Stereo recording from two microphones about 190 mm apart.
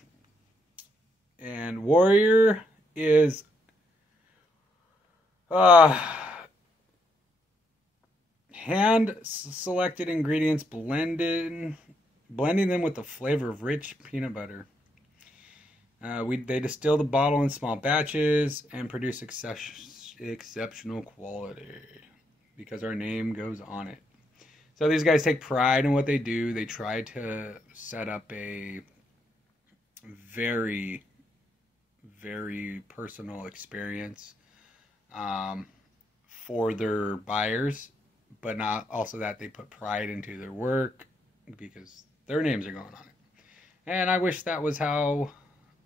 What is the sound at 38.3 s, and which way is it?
Speech, 5° right (ahead or behind).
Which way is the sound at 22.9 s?
5° right (ahead or behind).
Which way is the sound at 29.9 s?
10° right (ahead or behind).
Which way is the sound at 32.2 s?
10° right (ahead or behind).